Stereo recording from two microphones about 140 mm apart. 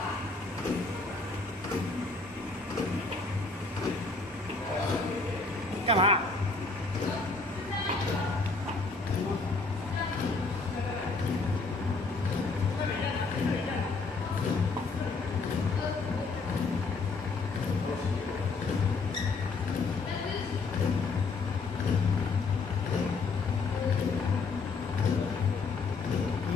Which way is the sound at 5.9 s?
45° right (ahead or behind).